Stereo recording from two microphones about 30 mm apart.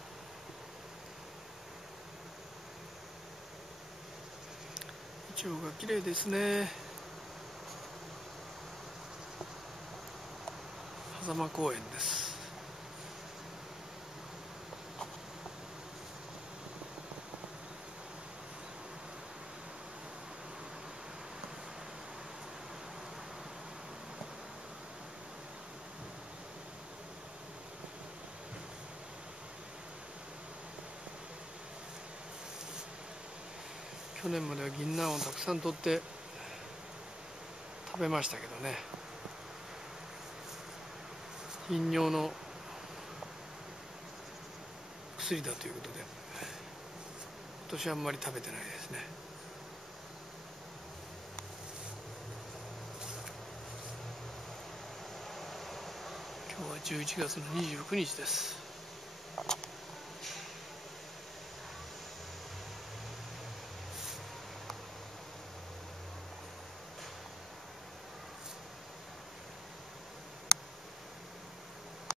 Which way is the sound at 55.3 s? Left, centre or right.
Centre.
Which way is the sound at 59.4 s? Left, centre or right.
Centre.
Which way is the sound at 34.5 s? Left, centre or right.
Centre.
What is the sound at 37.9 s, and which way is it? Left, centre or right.
Speech, centre.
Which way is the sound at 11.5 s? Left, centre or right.
Centre.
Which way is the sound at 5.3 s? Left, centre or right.
Centre.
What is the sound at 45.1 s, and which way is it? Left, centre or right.
Speech, centre.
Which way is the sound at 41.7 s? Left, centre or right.
Centre.